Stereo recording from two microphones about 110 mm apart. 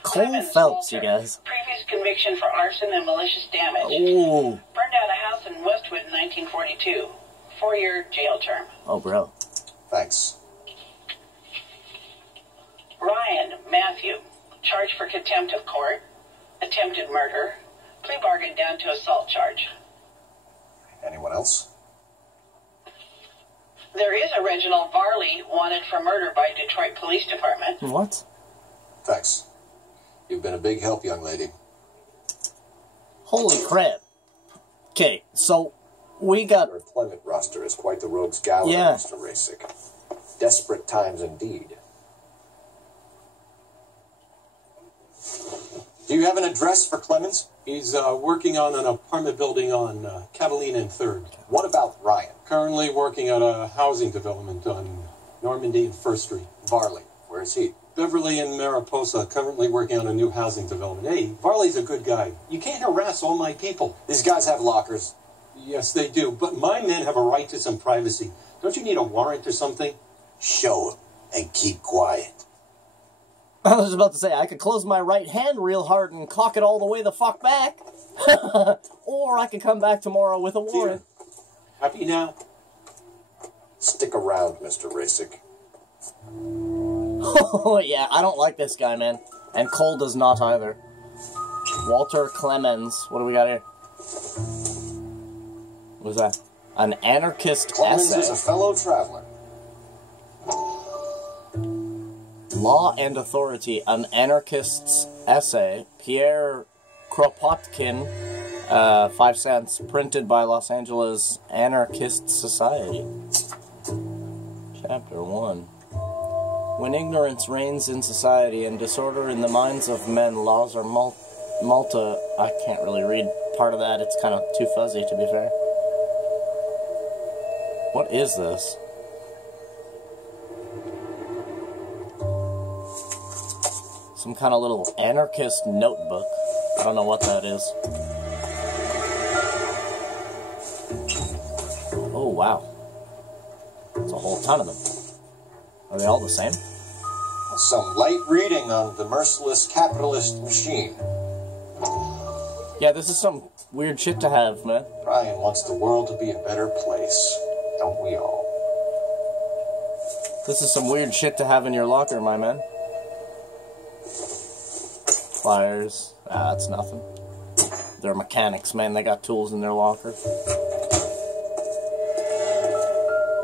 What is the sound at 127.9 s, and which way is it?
Speech, 55° right (ahead or behind).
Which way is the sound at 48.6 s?
15° right (ahead or behind).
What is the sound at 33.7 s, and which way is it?
Speech, 40° right (ahead or behind).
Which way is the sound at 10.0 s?
20° left (ahead or behind).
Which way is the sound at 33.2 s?
40° right (ahead or behind).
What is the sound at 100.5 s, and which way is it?
Music, 15° right (ahead or behind).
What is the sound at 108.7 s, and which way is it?
Speech, 55° right (ahead or behind).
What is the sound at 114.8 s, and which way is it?
Speech, 65° right (ahead or behind).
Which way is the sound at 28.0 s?
35° right (ahead or behind).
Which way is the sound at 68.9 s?
15° right (ahead or behind).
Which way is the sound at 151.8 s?
15° right (ahead or behind).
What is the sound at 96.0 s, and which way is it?
Speech, 60° right (ahead or behind).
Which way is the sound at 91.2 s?
15° left (ahead or behind).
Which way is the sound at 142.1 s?
55° right (ahead or behind).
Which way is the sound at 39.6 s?
15° right (ahead or behind).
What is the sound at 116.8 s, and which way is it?
Speech, 65° right (ahead or behind).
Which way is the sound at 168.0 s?
50° right (ahead or behind).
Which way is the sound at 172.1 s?
15° right (ahead or behind).